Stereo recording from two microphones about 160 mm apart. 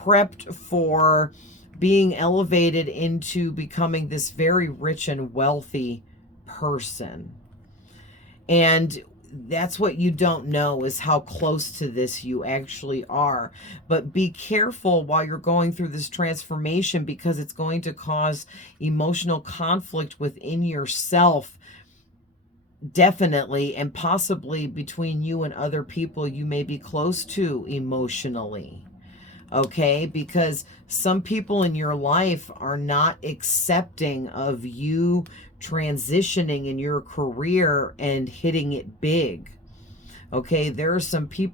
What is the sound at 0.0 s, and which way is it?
Speech, 45° left (ahead or behind).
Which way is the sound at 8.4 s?
45° left (ahead or behind).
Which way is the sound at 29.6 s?
45° left (ahead or behind).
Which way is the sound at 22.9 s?
45° left (ahead or behind).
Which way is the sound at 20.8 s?
50° left (ahead or behind).